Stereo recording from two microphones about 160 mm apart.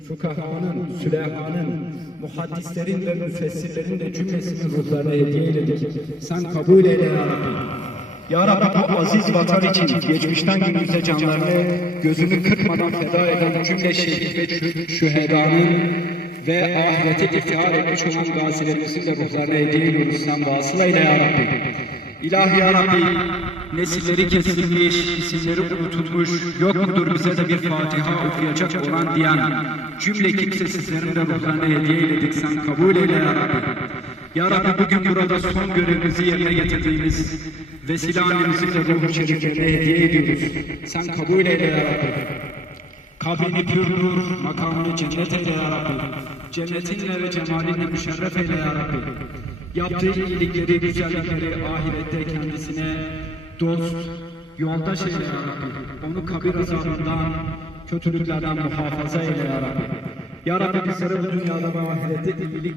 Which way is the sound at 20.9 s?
75° left (ahead or behind).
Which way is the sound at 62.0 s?
45° right (ahead or behind).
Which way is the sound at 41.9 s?
70° left (ahead or behind).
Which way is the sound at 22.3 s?
65° left (ahead or behind).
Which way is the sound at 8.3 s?
50° left (ahead or behind).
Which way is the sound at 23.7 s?
35° left (ahead or behind).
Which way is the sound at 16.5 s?
90° left.